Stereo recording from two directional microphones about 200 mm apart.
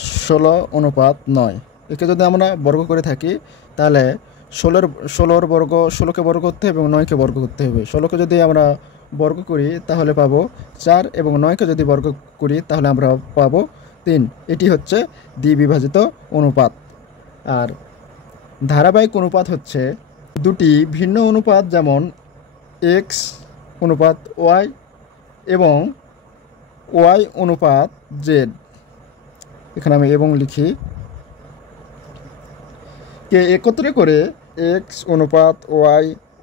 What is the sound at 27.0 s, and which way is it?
Speech, 60° left (ahead or behind).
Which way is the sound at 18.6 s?
60° left (ahead or behind).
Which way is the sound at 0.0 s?
60° left (ahead or behind).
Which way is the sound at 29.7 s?
60° left (ahead or behind).